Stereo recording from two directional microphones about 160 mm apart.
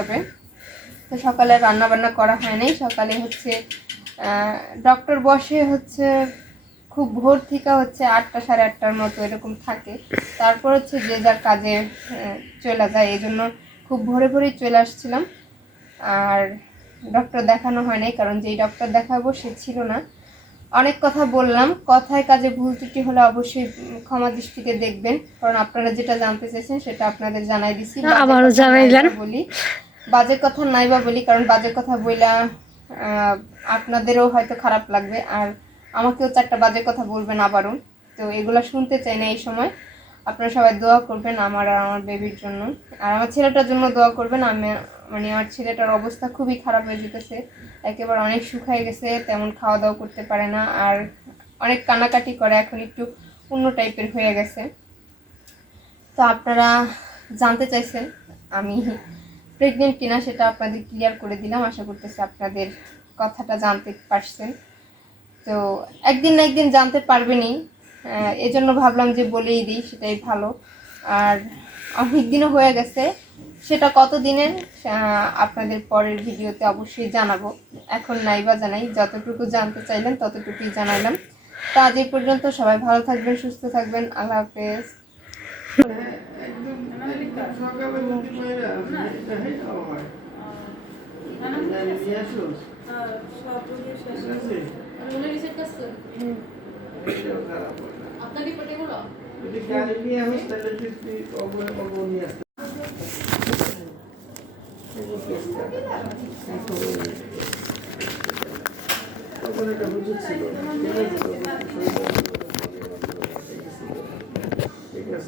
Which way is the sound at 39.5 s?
20° right (ahead or behind).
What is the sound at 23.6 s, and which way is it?
A woman's voice, 30° right (ahead or behind).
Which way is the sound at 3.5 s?
10° right (ahead or behind).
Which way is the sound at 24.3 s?
40° right (ahead or behind).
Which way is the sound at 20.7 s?
15° right (ahead or behind).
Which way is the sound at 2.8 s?
20° right (ahead or behind).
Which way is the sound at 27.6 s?
5° right (ahead or behind).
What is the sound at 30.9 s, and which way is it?
A woman's voice, 10° right (ahead or behind).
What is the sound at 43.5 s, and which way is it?
A woman's voice, 10° right (ahead or behind).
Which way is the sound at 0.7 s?
10° right (ahead or behind).